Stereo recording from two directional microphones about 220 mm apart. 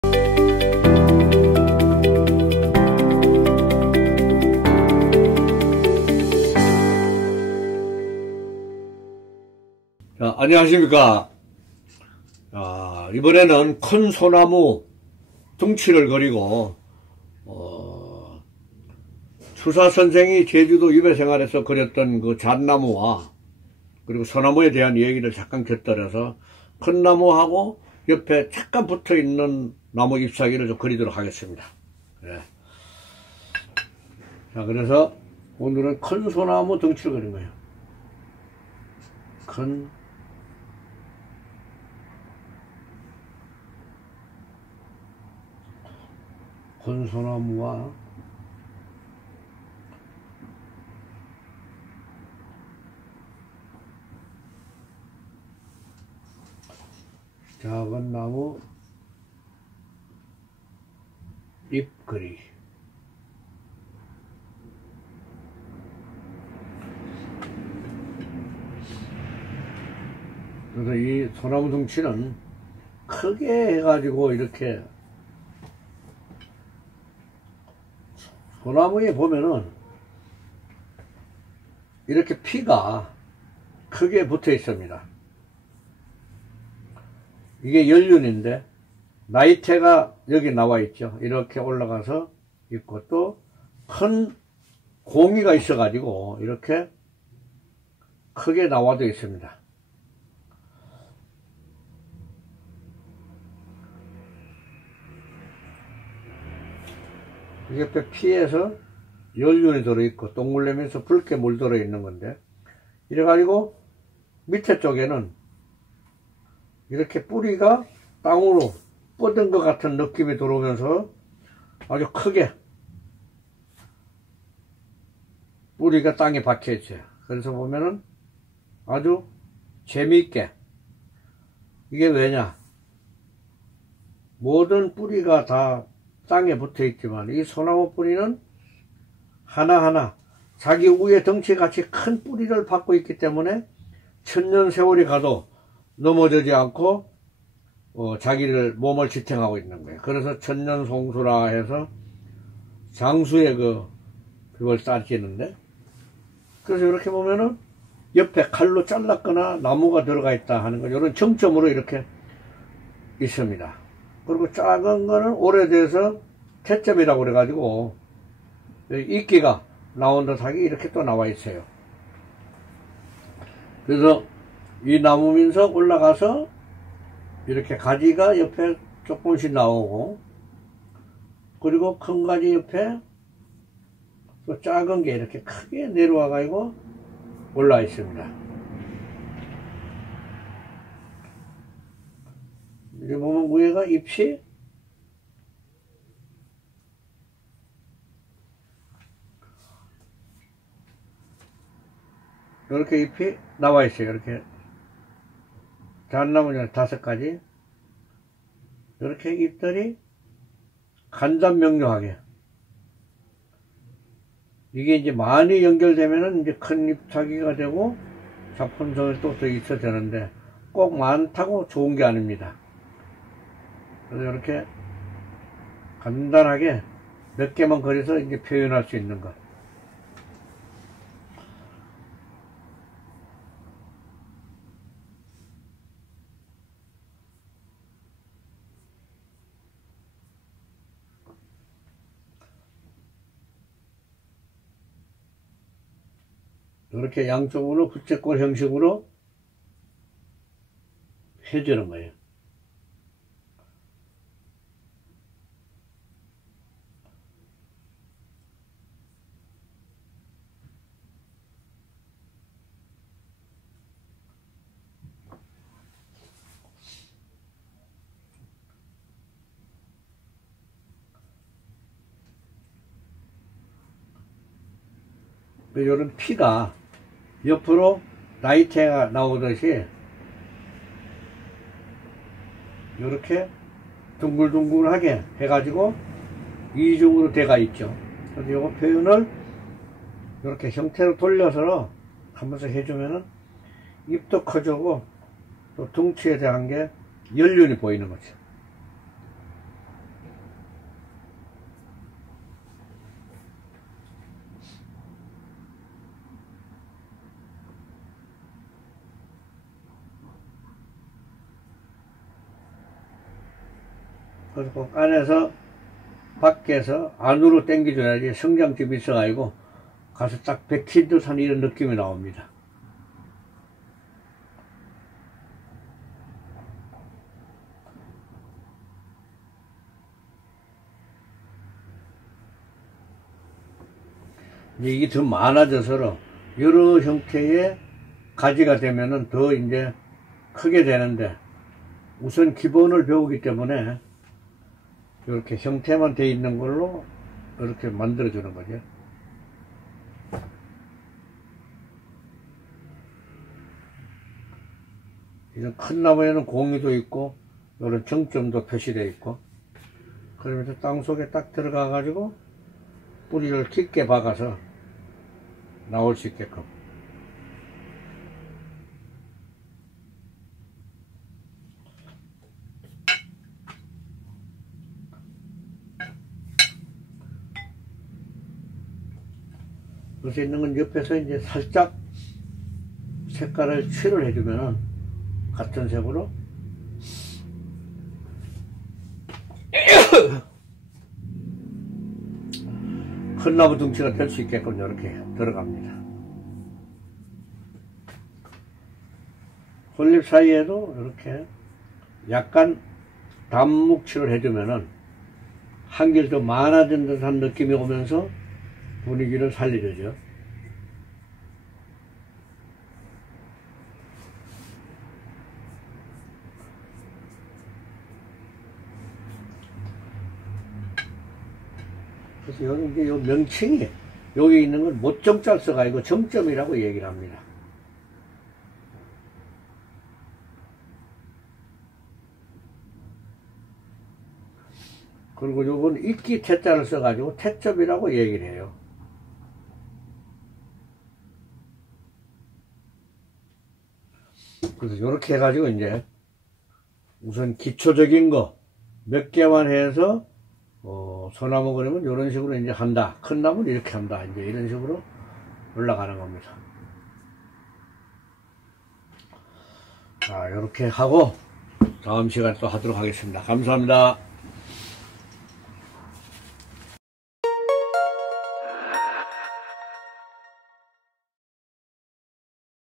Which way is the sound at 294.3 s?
10° left (ahead or behind).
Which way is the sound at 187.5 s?
5° left (ahead or behind).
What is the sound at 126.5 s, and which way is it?
Speech, 10° left (ahead or behind).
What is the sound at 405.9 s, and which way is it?
A man's voice, centre (ahead or behind).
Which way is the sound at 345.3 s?
20° left (ahead or behind).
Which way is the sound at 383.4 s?
5° left (ahead or behind).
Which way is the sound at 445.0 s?
20° left (ahead or behind).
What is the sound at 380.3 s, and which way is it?
Speech, 10° left (ahead or behind).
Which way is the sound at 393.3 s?
10° left (ahead or behind).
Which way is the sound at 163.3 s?
15° left (ahead or behind).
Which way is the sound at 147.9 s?
25° left (ahead or behind).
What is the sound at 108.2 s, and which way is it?
Speech, 10° left (ahead or behind).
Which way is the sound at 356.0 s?
25° left (ahead or behind).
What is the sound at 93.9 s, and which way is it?
Speech, 20° left (ahead or behind).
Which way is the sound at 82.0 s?
10° left (ahead or behind).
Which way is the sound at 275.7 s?
5° left (ahead or behind).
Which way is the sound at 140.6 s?
25° left (ahead or behind).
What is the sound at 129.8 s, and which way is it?
Speech, 10° left (ahead or behind).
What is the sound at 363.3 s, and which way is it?
Speech, 25° left (ahead or behind).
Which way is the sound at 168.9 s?
10° left (ahead or behind).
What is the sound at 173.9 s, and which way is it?
Speech, 5° left (ahead or behind).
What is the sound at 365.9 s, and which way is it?
Speech, 25° left (ahead or behind).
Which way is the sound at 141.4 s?
10° left (ahead or behind).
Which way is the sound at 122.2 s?
10° left (ahead or behind).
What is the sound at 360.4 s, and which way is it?
Speech, 25° left (ahead or behind).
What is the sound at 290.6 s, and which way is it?
Speech, 15° left (ahead or behind).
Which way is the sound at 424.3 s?
20° left (ahead or behind).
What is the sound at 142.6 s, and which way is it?
Speech, 25° left (ahead or behind).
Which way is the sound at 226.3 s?
5° left (ahead or behind).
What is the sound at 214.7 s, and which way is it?
Speech, 10° left (ahead or behind).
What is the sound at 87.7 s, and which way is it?
Speech, 10° left (ahead or behind).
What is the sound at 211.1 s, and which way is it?
Speech, 5° left (ahead or behind).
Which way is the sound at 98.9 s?
5° left (ahead or behind).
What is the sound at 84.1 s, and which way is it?
Speech, 5° left (ahead or behind).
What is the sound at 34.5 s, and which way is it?
Speech, 20° left (ahead or behind).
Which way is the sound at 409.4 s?
Centre (ahead or behind).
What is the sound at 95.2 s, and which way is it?
Speech, 15° left (ahead or behind).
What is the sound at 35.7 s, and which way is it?
Speech, centre (ahead or behind).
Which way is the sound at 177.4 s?
10° left (ahead or behind).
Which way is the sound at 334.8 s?
10° left (ahead or behind).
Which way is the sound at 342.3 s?
5° left (ahead or behind).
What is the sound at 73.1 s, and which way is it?
Speech, 5° left (ahead or behind).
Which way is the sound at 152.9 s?
30° left (ahead or behind).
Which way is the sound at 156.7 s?
10° left (ahead or behind).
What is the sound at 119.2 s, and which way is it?
Speech, 20° left (ahead or behind).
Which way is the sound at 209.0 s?
5° left (ahead or behind).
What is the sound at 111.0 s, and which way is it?
A man's voice, 20° left (ahead or behind).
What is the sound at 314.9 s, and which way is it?
A man's voice, 5° left (ahead or behind).